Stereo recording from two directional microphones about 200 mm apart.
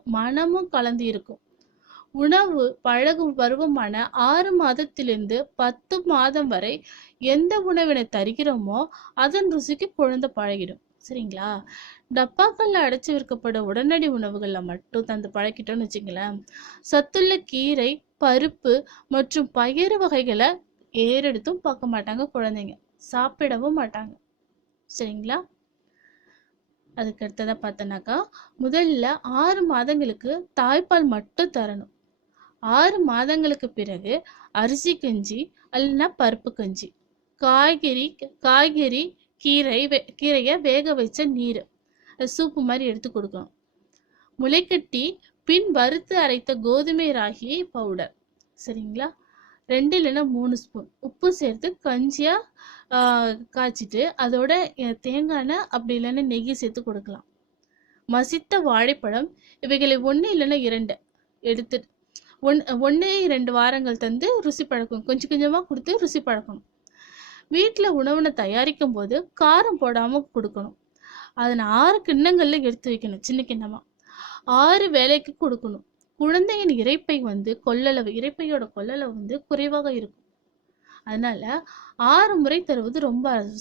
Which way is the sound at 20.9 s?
50° right (ahead or behind).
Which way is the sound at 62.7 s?
50° right (ahead or behind).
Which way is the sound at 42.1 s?
50° right (ahead or behind).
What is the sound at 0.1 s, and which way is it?
A woman's voice, 50° right (ahead or behind).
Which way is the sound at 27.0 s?
50° right (ahead or behind).